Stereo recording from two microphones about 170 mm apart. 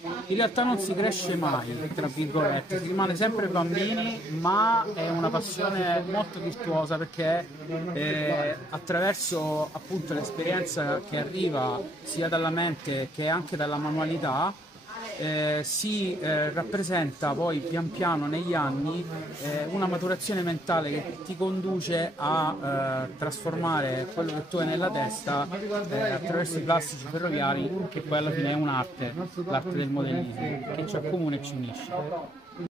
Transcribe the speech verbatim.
In realtà non si cresce mai, tra virgolette, si rimane sempre bambini, ma è una passione molto virtuosa perché eh, attraverso appunto l'esperienza che arriva sia dalla mente che anche dalla manualità eh, si eh, rappresenta poi pian piano negli anni eh, una maturazione mentale che ti conduce a eh, trasformare quello che tu hai nella testa eh, attraverso i plastici ferroviari, che poi alla fine è un'arte, l'arte del modellismo, che ci accomuna e ci unisce.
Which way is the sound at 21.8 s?
20° left (ahead or behind).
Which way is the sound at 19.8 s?
20° left (ahead or behind).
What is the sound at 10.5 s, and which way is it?
Speech, 20° left (ahead or behind).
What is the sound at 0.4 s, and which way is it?
A man's voice, 30° left (ahead or behind).